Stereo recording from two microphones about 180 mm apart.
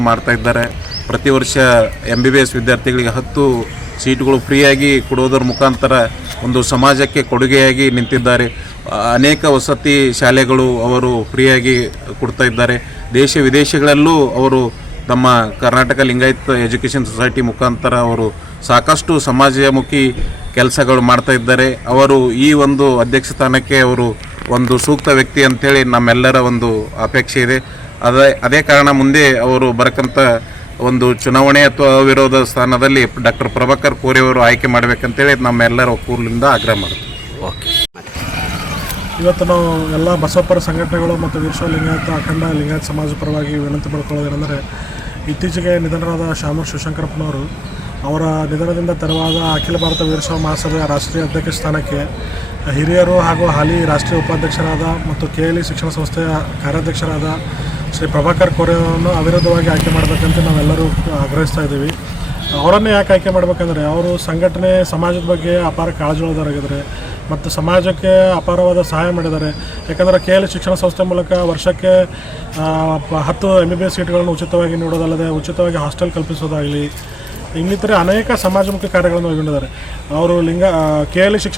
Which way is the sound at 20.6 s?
Centre (ahead or behind).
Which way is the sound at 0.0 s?
5° right (ahead or behind).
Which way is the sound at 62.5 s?
5° right (ahead or behind).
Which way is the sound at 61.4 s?
Centre (ahead or behind).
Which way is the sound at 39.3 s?
5° right (ahead or behind).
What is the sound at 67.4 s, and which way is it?
Speech, 5° right (ahead or behind).